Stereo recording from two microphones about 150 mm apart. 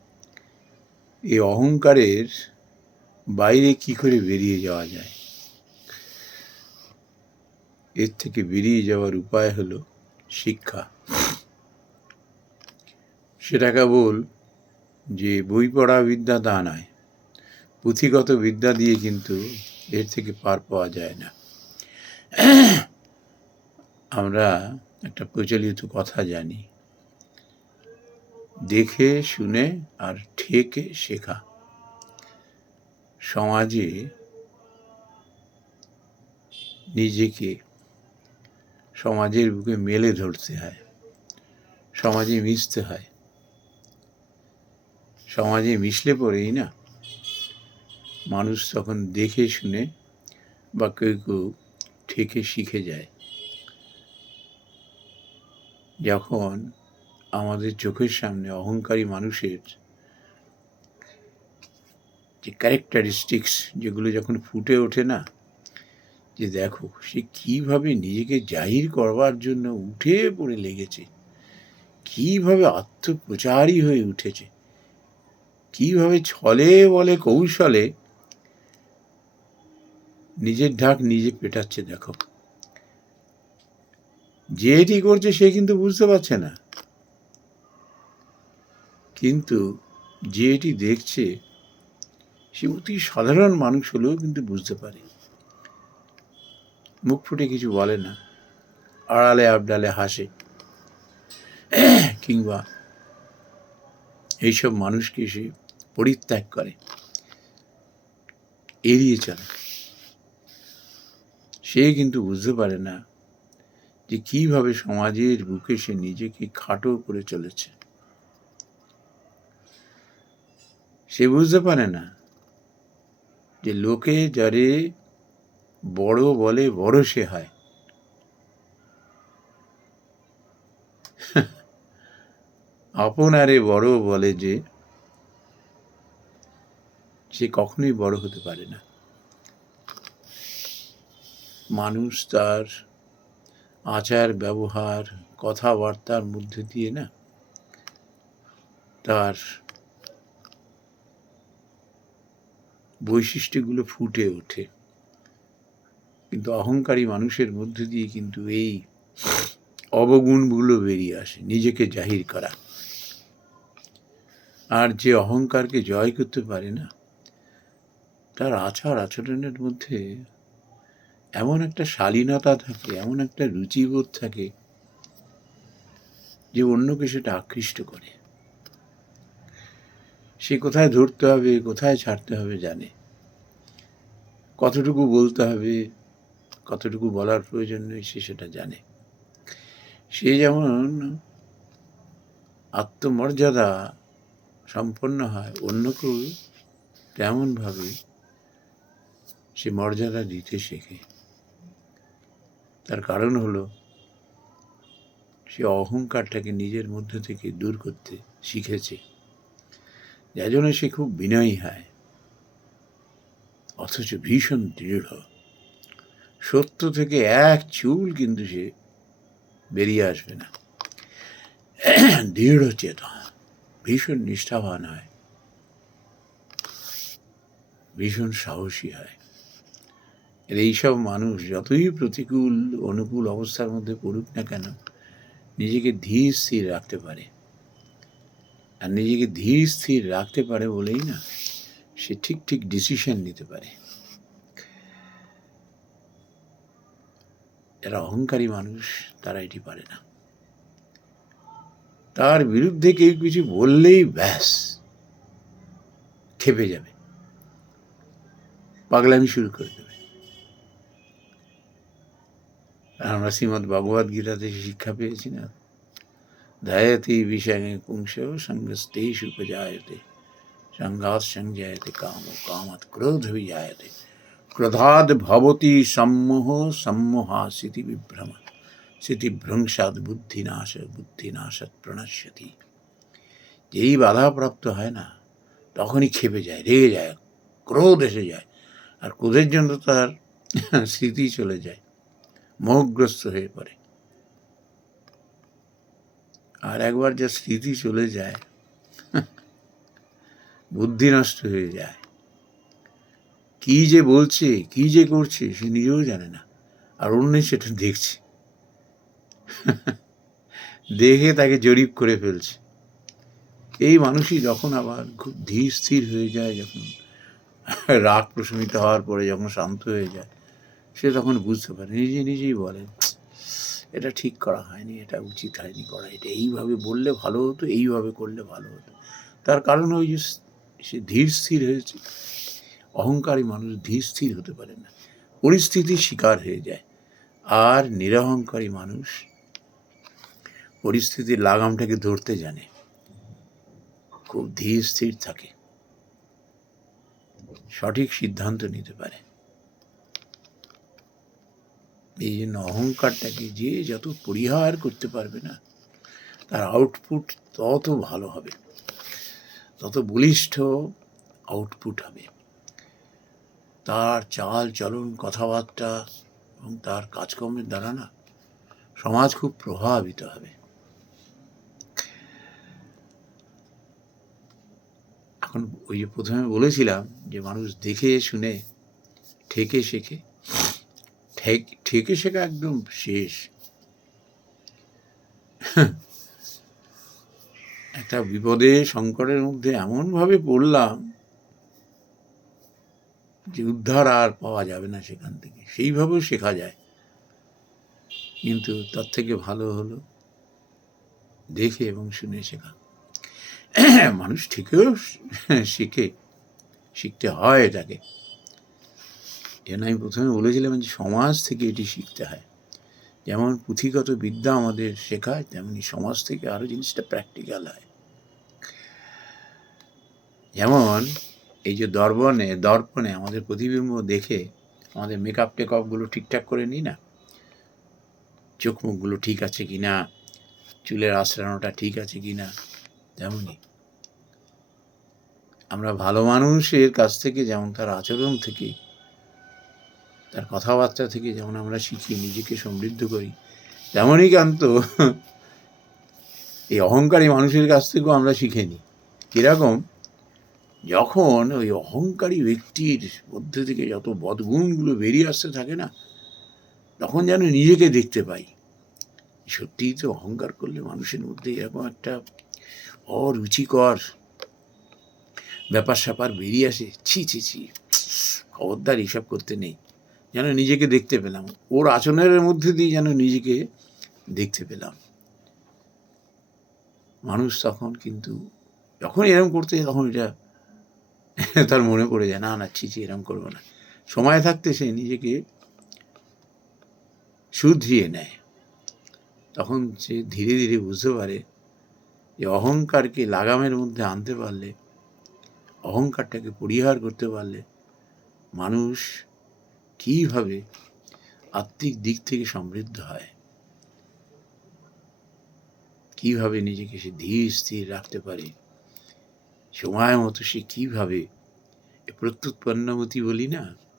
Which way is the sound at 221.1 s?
25° left (ahead or behind).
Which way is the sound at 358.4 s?
55° right (ahead or behind).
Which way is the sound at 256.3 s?
30° left (ahead or behind).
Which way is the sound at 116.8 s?
30° left (ahead or behind).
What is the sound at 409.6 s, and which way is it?
Speech, 25° left (ahead or behind).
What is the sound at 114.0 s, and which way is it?
Speech, 30° left (ahead or behind).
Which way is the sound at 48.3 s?
20° left (ahead or behind).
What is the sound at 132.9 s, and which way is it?
Speech, 25° left (ahead or behind).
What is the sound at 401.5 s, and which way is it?
Speech, 25° left (ahead or behind).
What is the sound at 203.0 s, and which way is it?
Speech, 25° left (ahead or behind).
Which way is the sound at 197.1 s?
25° left (ahead or behind).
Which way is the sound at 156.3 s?
30° left (ahead or behind).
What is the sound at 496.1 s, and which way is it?
Speech, 20° left (ahead or behind).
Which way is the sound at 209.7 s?
30° left (ahead or behind).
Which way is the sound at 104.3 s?
30° left (ahead or behind).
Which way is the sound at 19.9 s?
25° left (ahead or behind).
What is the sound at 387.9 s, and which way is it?
Speech, 20° left (ahead or behind).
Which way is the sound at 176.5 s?
20° left (ahead or behind).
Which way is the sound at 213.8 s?
30° left (ahead or behind).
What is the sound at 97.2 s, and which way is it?
Speech, 25° left (ahead or behind).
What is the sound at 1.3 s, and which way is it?
Speech, 30° left (ahead or behind).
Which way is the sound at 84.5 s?
30° left (ahead or behind).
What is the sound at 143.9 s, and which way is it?
Speech, 30° left (ahead or behind).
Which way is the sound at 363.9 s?
25° left (ahead or behind).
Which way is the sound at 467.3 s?
25° left (ahead or behind).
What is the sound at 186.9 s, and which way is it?
Speech, 25° left (ahead or behind).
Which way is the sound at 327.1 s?
25° left (ahead or behind).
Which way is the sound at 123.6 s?
25° left (ahead or behind).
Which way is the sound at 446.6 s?
25° left (ahead or behind).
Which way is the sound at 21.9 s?
30° left (ahead or behind).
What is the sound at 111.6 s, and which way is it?
A man's voice, 30° left (ahead or behind).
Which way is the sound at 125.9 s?
25° left (ahead or behind).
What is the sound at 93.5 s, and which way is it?
Speech, 35° left (ahead or behind).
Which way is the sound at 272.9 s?
25° left (ahead or behind).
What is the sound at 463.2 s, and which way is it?
Speech, 25° left (ahead or behind).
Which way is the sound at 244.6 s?
25° left (ahead or behind).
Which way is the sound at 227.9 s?
25° left (ahead or behind).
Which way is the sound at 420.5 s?
20° left (ahead or behind).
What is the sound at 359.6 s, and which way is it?
Speech, 25° left (ahead or behind).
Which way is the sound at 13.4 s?
30° left (ahead or behind).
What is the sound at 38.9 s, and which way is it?
Speech, 30° left (ahead or behind).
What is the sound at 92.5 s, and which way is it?
Speech, 30° left (ahead or behind).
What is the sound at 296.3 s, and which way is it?
Speech, 25° left (ahead or behind).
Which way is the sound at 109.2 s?
50° right (ahead or behind).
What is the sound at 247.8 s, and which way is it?
Speech, 30° left (ahead or behind).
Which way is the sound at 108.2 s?
25° left (ahead or behind).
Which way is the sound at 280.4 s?
30° left (ahead or behind).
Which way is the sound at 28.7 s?
30° left (ahead or behind).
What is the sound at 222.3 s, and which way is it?
Speech, 25° left (ahead or behind).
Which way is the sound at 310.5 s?
25° left (ahead or behind).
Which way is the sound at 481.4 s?
25° left (ahead or behind).